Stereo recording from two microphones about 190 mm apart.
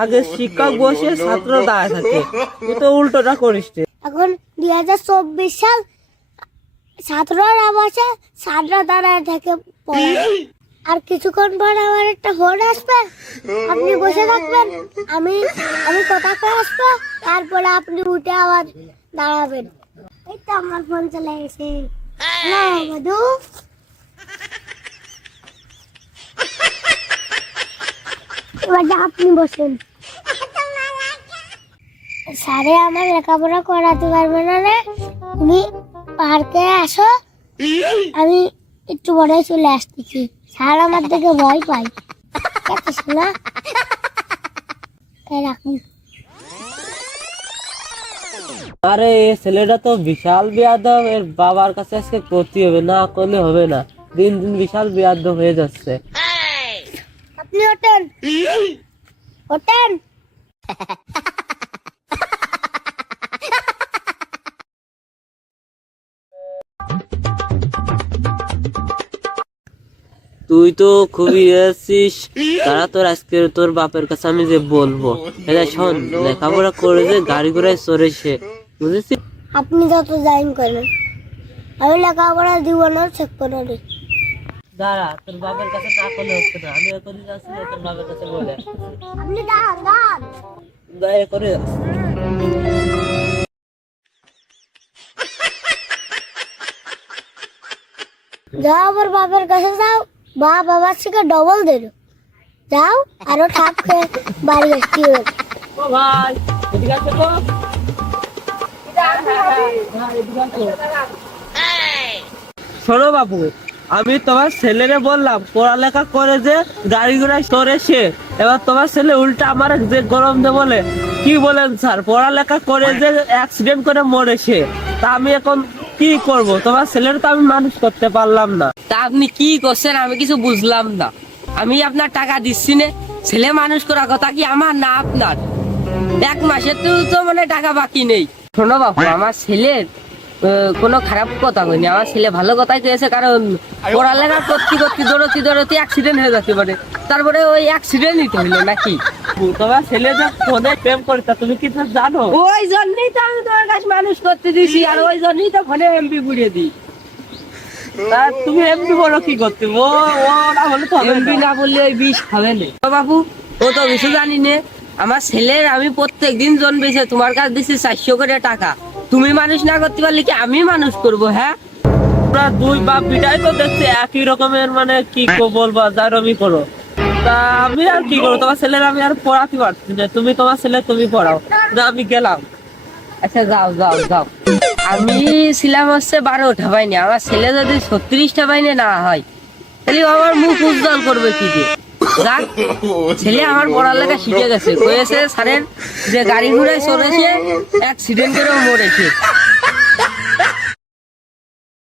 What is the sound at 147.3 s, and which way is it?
Speech, 30° right (ahead or behind).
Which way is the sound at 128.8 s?
30° right (ahead or behind).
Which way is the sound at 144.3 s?
Centre (ahead or behind).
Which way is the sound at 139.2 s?
25° right (ahead or behind).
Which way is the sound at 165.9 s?
40° right (ahead or behind).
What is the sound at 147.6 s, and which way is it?
Speech, 5° right (ahead or behind).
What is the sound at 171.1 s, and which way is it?
Speech, 30° right (ahead or behind).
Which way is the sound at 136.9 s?
Centre (ahead or behind).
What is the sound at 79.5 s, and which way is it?
A woman's voice, 30° right (ahead or behind).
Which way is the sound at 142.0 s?
30° right (ahead or behind).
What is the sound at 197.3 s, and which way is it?
Speech, centre (ahead or behind).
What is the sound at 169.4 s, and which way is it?
Speech, 35° right (ahead or behind).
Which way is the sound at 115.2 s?
20° right (ahead or behind).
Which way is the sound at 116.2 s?
35° right (ahead or behind).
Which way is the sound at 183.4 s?
25° right (ahead or behind).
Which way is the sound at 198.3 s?
Centre (ahead or behind).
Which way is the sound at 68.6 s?
15° left (ahead or behind).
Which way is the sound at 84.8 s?
30° right (ahead or behind).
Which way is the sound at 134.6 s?
35° right (ahead or behind).